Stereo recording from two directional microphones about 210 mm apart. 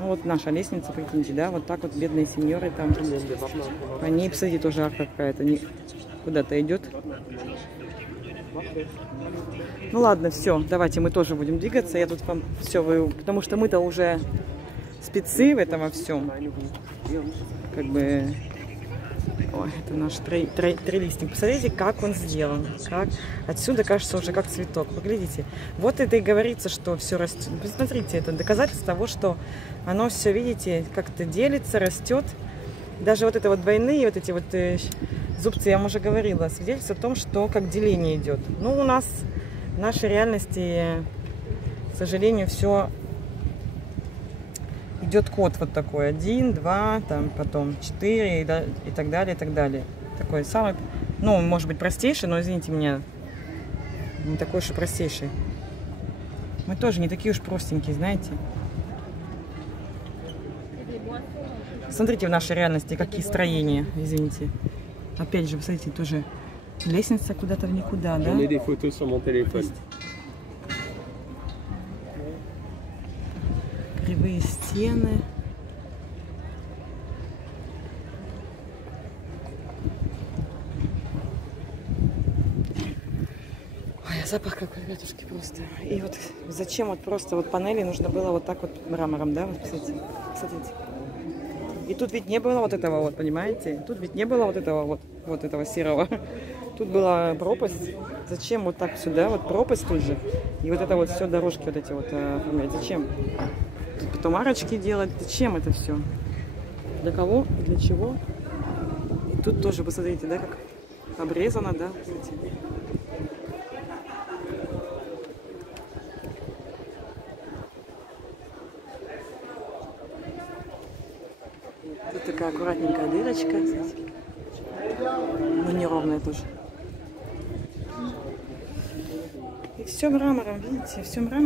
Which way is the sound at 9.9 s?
15° left (ahead or behind).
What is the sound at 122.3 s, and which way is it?
Run, 5° left (ahead or behind).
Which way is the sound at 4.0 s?
5° right (ahead or behind).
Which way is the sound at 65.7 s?
Centre (ahead or behind).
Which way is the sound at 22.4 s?
Centre (ahead or behind).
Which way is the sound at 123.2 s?
Centre (ahead or behind).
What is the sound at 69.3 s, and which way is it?
Speech, 25° right (ahead or behind).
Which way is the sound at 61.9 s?
Centre (ahead or behind).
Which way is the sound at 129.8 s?
Centre (ahead or behind).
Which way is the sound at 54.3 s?
Centre (ahead or behind).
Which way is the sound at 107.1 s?
25° right (ahead or behind).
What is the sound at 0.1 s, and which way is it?
Speech, 5° right (ahead or behind).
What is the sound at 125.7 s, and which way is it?
Speech, centre (ahead or behind).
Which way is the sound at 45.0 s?
Centre (ahead or behind).